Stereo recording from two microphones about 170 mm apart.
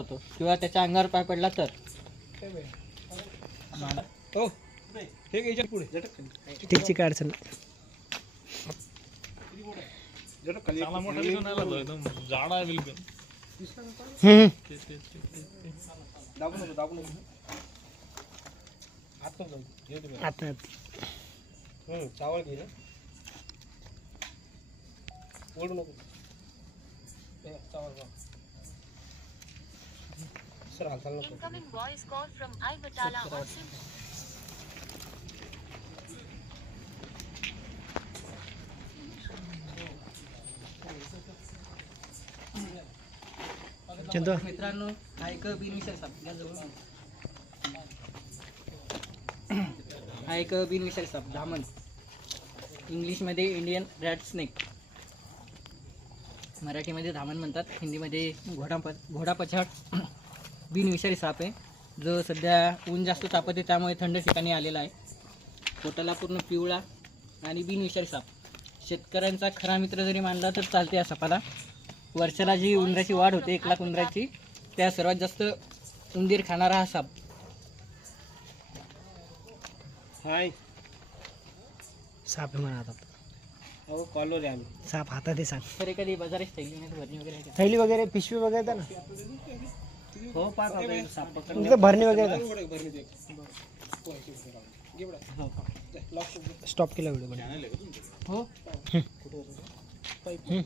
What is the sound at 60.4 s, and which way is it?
Speech, 15° left (ahead or behind).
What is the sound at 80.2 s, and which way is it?
Speech, 70° left (ahead or behind).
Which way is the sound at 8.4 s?
10° left (ahead or behind).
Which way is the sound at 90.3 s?
80° left.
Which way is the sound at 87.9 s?
20° left (ahead or behind).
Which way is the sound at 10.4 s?
55° left (ahead or behind).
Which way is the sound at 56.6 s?
Centre (ahead or behind).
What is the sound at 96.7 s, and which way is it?
Speech, 5° left (ahead or behind).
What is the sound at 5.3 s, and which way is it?
Speech, 70° left (ahead or behind).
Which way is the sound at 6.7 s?
15° left (ahead or behind).